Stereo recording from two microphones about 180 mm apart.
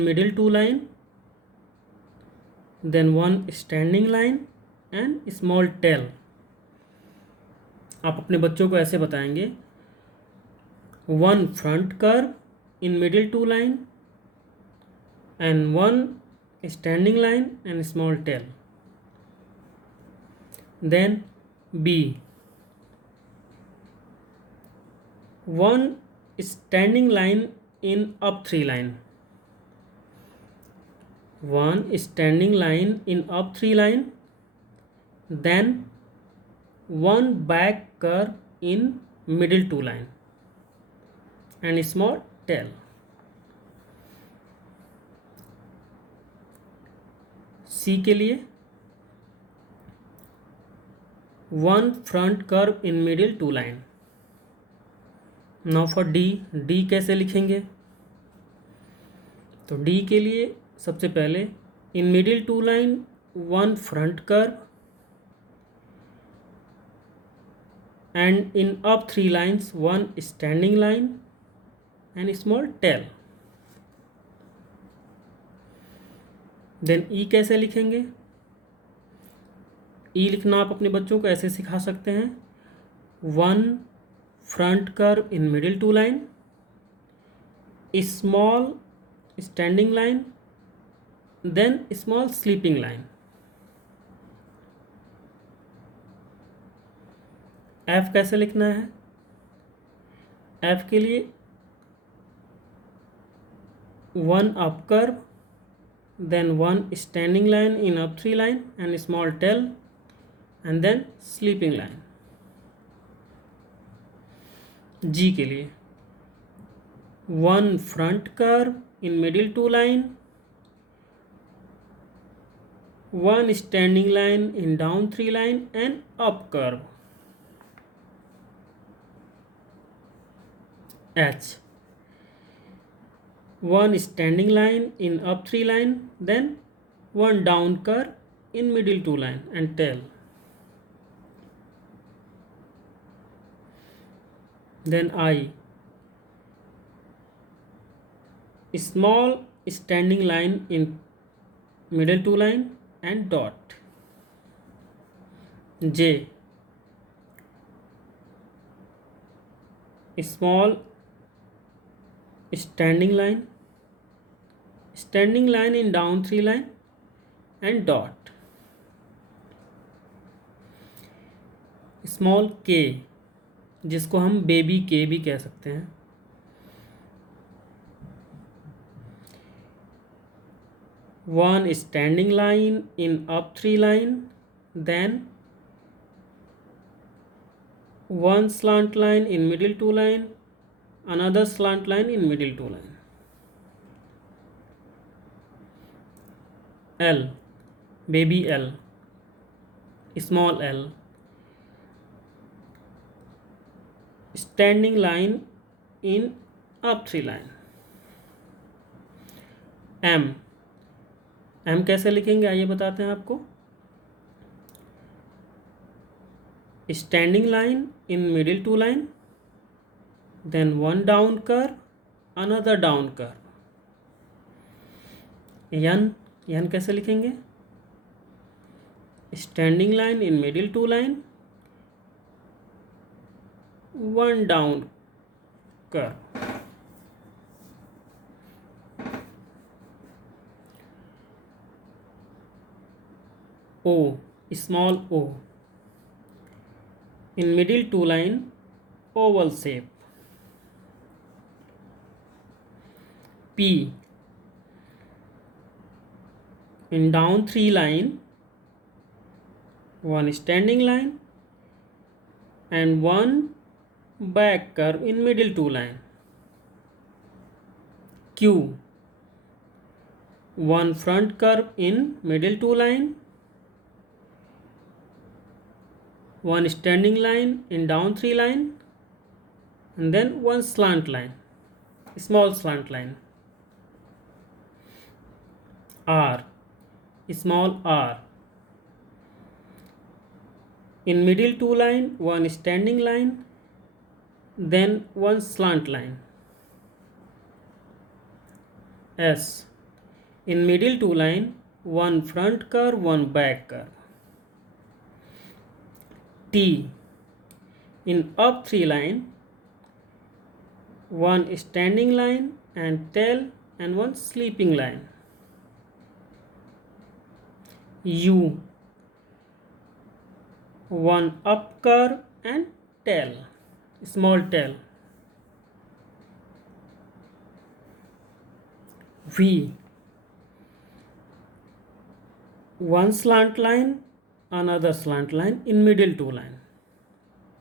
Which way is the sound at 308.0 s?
70° right (ahead or behind).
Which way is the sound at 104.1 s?
70° right (ahead or behind).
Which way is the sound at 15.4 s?
75° right (ahead or behind).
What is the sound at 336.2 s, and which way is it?
Speech, 75° right (ahead or behind).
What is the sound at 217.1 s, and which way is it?
A woman's voice, 65° right (ahead or behind).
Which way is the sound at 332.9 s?
70° right (ahead or behind).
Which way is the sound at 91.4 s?
75° right (ahead or behind).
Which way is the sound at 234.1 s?
70° right (ahead or behind).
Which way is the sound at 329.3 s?
70° right (ahead or behind).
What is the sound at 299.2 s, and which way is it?
Speech, 65° right (ahead or behind).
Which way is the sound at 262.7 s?
75° right (ahead or behind).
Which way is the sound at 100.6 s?
70° right (ahead or behind).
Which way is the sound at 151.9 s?
80° right.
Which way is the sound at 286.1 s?
70° right (ahead or behind).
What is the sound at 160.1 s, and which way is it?
Speech, 70° right (ahead or behind).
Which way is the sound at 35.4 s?
65° right (ahead or behind).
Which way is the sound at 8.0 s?
60° right (ahead or behind).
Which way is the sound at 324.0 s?
65° right (ahead or behind).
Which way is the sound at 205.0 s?
65° right (ahead or behind).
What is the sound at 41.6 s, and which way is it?
Speech, 70° right (ahead or behind).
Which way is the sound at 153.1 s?
80° right.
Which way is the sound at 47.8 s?
70° right (ahead or behind).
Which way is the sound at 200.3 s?
70° right (ahead or behind).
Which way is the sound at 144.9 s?
80° right.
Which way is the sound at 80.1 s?
75° right (ahead or behind).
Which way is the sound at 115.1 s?
70° right (ahead or behind).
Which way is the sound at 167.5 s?
70° right (ahead or behind).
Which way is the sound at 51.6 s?
70° right (ahead or behind).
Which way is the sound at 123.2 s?
70° right (ahead or behind).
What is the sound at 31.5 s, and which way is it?
Speech, 70° right (ahead or behind).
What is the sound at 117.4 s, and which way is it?
Speech, 70° right (ahead or behind).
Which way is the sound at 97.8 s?
70° right (ahead or behind).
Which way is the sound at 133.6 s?
75° right (ahead or behind).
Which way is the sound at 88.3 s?
85° right.